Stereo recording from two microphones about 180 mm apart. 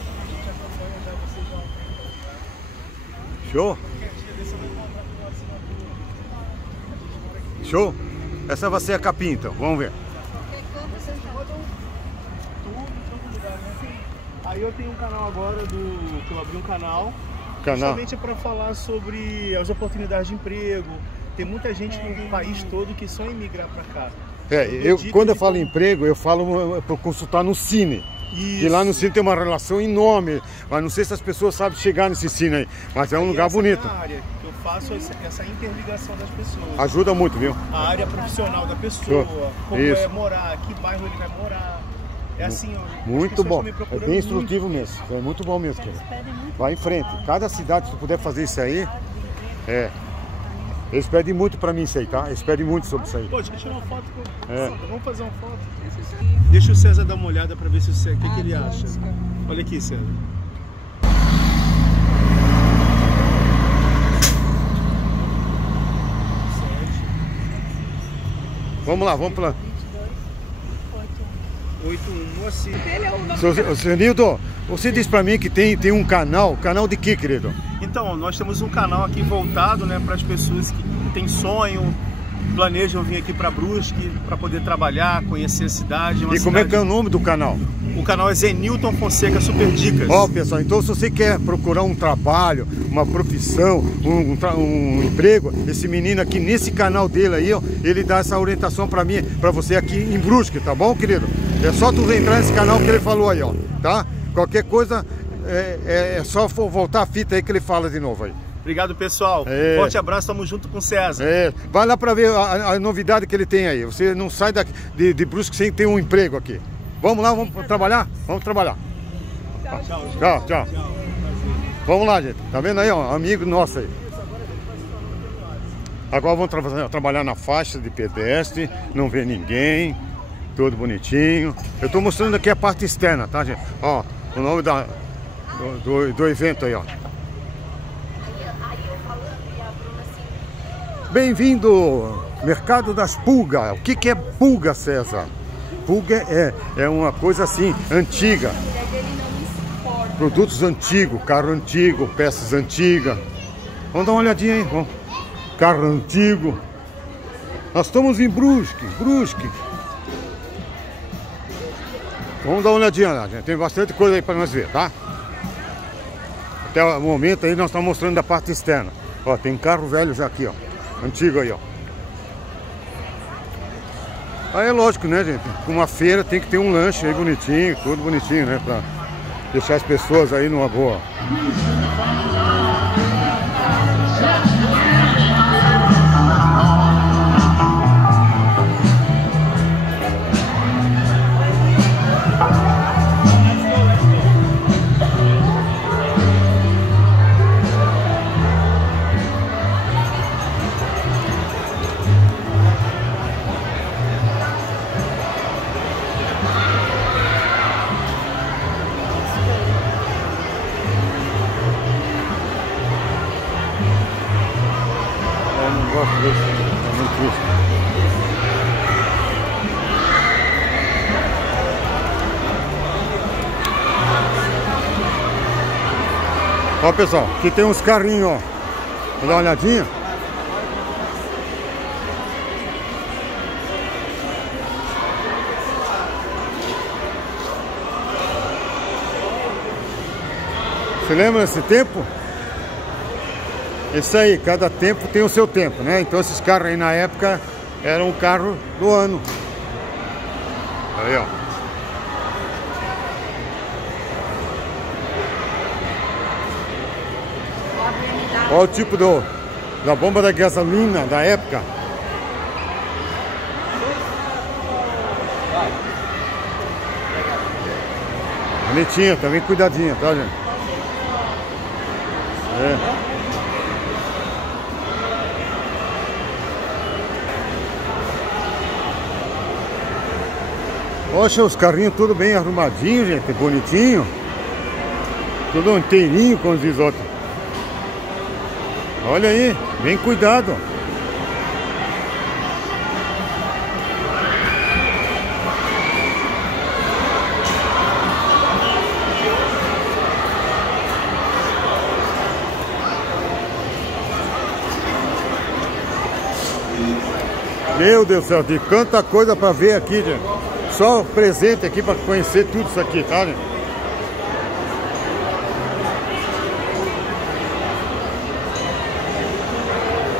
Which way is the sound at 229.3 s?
15° right (ahead or behind).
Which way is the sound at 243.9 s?
10° right (ahead or behind).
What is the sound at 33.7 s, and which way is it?
Speech, 55° right (ahead or behind).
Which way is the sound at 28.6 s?
5° right (ahead or behind).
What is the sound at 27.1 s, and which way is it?
Speech, 10° right (ahead or behind).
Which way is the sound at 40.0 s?
50° right (ahead or behind).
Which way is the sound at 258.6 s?
10° right (ahead or behind).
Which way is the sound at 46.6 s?
20° right (ahead or behind).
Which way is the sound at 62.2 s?
10° left (ahead or behind).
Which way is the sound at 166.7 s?
Centre (ahead or behind).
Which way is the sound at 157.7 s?
15° left (ahead or behind).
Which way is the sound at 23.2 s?
55° right (ahead or behind).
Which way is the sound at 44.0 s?
25° right (ahead or behind).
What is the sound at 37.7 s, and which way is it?
Speech, 50° right (ahead or behind).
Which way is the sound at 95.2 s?
Centre (ahead or behind).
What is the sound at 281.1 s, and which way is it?
Speech, 25° right (ahead or behind).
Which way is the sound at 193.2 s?
25° left (ahead or behind).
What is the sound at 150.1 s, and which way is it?
A man's voice, 20° left (ahead or behind).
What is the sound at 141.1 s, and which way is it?
A man's voice, 10° right (ahead or behind).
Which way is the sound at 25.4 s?
30° right (ahead or behind).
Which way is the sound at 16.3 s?
45° right (ahead or behind).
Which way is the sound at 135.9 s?
Centre (ahead or behind).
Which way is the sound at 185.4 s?
20° left (ahead or behind).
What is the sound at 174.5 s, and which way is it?
Speech, 5° right (ahead or behind).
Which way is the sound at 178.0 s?
20° left (ahead or behind).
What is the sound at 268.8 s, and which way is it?
Speech, 10° right (ahead or behind).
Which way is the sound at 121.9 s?
Centre (ahead or behind).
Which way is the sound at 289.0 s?
10° right (ahead or behind).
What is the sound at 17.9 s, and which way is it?
Speech, 55° right (ahead or behind).